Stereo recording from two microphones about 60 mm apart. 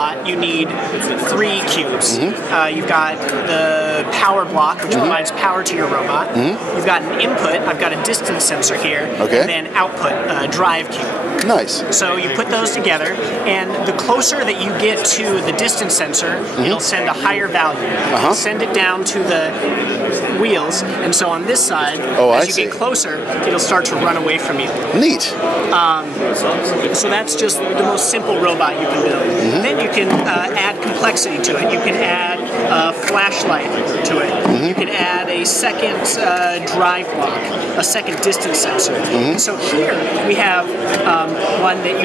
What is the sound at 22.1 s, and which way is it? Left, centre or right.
Speech, centre.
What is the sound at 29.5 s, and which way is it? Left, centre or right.
Speech, centre.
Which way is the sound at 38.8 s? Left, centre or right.
Centre.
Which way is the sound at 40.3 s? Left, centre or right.
Centre.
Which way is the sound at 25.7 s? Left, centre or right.
Centre.